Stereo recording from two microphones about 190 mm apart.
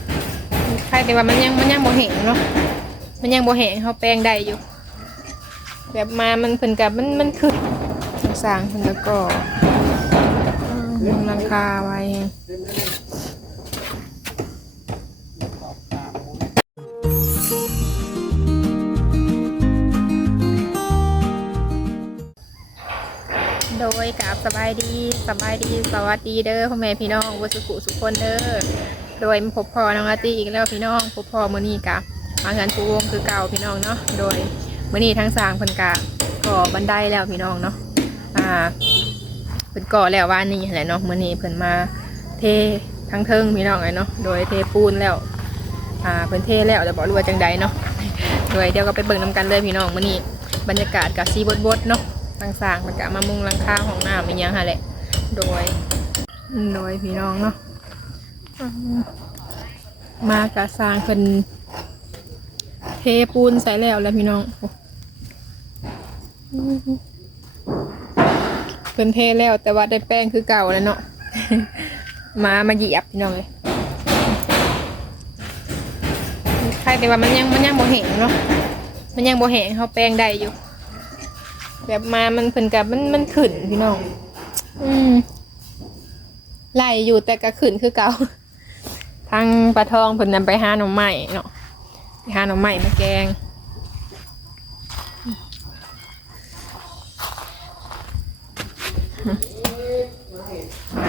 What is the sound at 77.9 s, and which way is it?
A woman's voice, 15° right (ahead or behind).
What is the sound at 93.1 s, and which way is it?
Speech, 5° right (ahead or behind).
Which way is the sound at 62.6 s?
35° right (ahead or behind).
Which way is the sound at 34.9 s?
5° right (ahead or behind).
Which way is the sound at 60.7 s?
25° right (ahead or behind).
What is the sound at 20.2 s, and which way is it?
Music, centre (ahead or behind).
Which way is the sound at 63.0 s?
30° right (ahead or behind).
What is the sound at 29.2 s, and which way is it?
Speech, 5° right (ahead or behind).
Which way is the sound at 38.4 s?
10° right (ahead or behind).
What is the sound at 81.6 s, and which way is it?
Speech, centre (ahead or behind).